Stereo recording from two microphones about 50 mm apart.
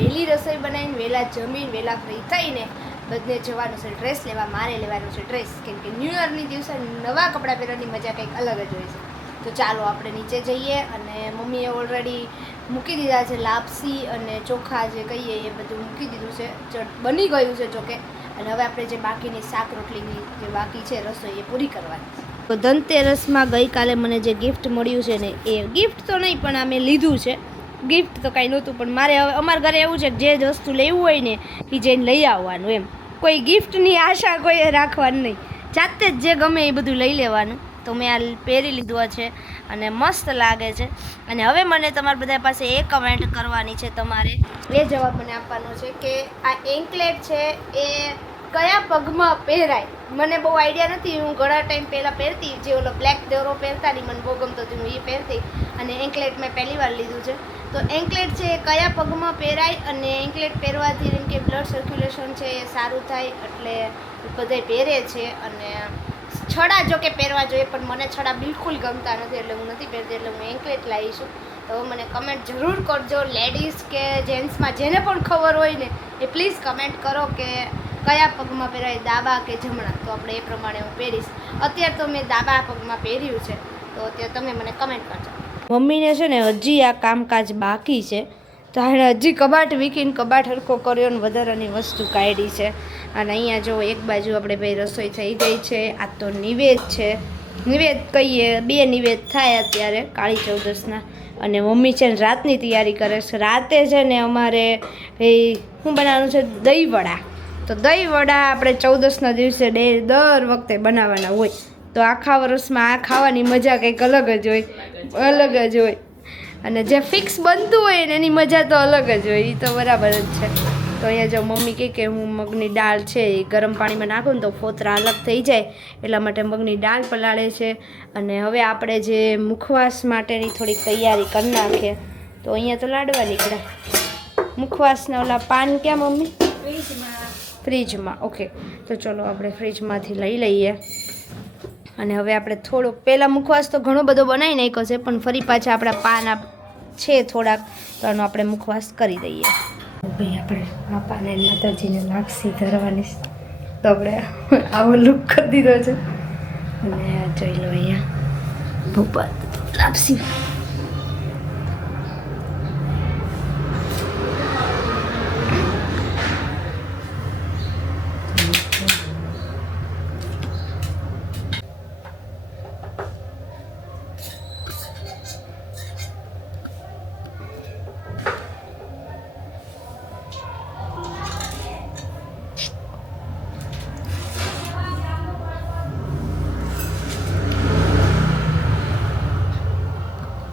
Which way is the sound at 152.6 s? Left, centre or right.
Centre.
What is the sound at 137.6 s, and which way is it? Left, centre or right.
Speech, centre.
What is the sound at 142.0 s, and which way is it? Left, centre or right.
Speech, centre.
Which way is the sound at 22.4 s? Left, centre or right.
Centre.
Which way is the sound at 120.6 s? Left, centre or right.
Centre.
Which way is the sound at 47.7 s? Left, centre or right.
Centre.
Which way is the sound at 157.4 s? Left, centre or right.
Centre.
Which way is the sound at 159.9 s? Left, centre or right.
Right.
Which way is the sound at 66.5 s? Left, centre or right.
Centre.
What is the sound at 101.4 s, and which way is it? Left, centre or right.
A woman's voice, centre.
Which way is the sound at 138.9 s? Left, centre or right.
Right.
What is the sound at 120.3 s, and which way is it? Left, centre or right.
A woman's voice, centre.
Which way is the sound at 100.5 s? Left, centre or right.
Right.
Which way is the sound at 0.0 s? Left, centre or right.
Centre.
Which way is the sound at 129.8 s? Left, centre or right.
Centre.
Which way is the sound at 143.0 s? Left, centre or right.
Centre.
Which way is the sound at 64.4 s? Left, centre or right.
Centre.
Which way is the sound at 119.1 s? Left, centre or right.
Centre.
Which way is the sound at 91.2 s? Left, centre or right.
Left.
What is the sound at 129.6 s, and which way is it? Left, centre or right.
Speech, left.